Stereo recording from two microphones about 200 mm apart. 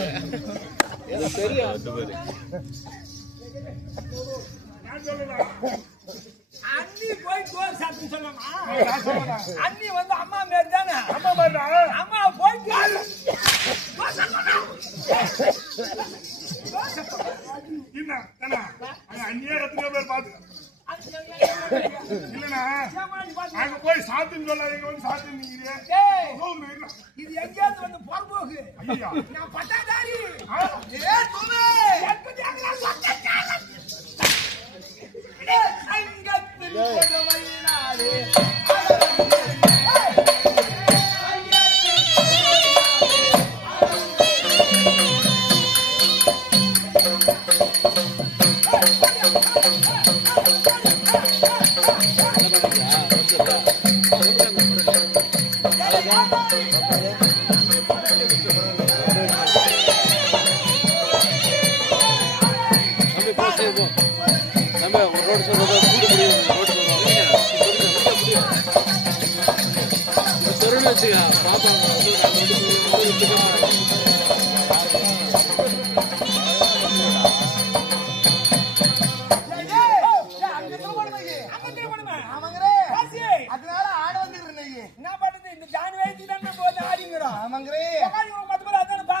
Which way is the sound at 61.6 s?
5° left (ahead or behind).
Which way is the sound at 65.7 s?
30° left (ahead or behind).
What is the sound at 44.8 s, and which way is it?
Music, centre (ahead or behind).